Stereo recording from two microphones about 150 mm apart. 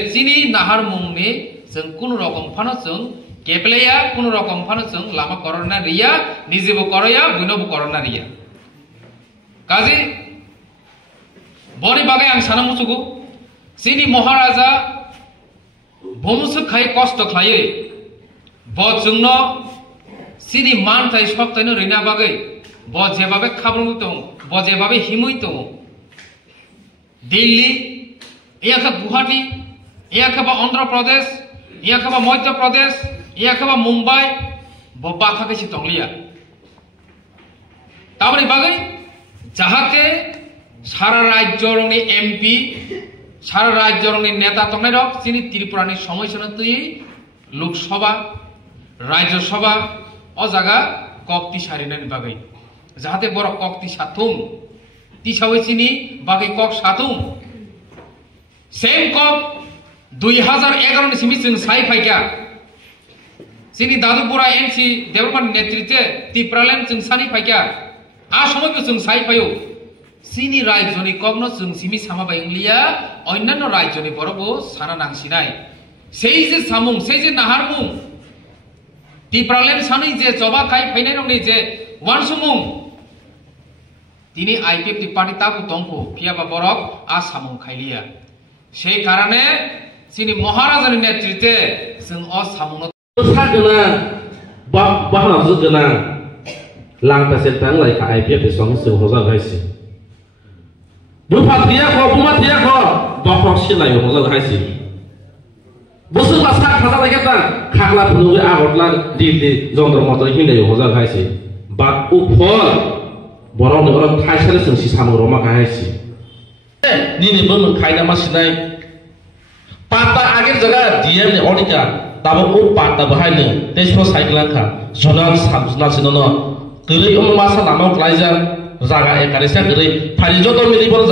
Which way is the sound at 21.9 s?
30° left (ahead or behind).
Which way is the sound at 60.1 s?
30° left (ahead or behind).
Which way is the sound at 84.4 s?
20° left (ahead or behind).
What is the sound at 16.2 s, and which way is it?
A man's voice, 30° left (ahead or behind).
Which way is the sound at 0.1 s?
30° left (ahead or behind).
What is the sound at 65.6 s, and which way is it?
A man's voice, 30° left (ahead or behind).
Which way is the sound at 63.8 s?
30° left (ahead or behind).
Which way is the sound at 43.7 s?
30° left (ahead or behind).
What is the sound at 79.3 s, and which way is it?
A man's voice, 30° left (ahead or behind).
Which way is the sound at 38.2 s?
30° left (ahead or behind).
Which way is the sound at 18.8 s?
30° left (ahead or behind).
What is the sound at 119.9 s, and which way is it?
A man's voice, 25° left (ahead or behind).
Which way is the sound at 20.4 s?
30° left (ahead or behind).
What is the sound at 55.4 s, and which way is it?
A man's voice, 25° left (ahead or behind).